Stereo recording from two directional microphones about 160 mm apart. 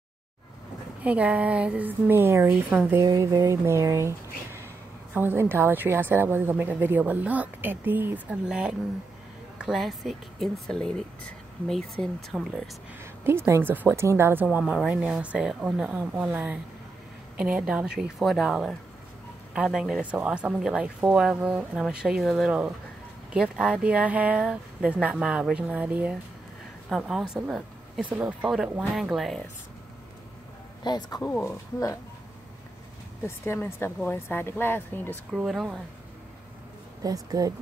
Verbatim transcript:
Hey guys, this is Mary from Very Very Mary. I was in Dollar Tree. I said I wasn't gonna make a video, but look at these Aladdin classic insulated mason tumblers. These things are fourteen dollars in Walmart right now, say on the um online, and at Dollar Tree four dollars. I think that is so awesome. I'm gonna get like four of them, and I'm gonna show you a little gift idea I have. That's not my original idea. Um, also look, it's a little folded wine glass. That's cool. Look, the stem and stuff go inside the glass, and you just screw it on. That's good.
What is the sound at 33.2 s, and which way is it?
Speech, 15° left (ahead or behind).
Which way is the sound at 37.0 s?
25° right (ahead or behind).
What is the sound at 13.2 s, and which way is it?
A woman's voice, 15° right (ahead or behind).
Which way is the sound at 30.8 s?
25° left (ahead or behind).